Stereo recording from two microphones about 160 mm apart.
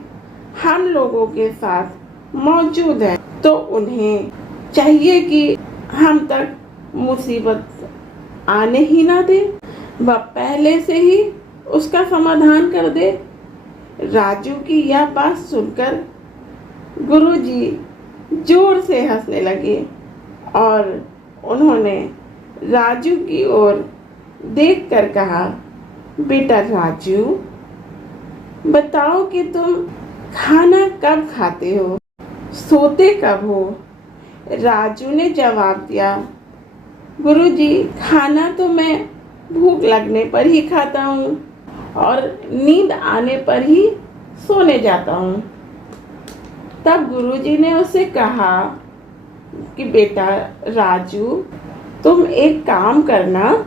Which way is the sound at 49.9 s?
60° left (ahead or behind).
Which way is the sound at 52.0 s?
55° left (ahead or behind).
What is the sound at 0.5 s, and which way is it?
A woman's voice, 60° left (ahead or behind).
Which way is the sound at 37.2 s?
65° left (ahead or behind).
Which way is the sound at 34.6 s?
60° left (ahead or behind).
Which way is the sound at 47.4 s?
60° left (ahead or behind).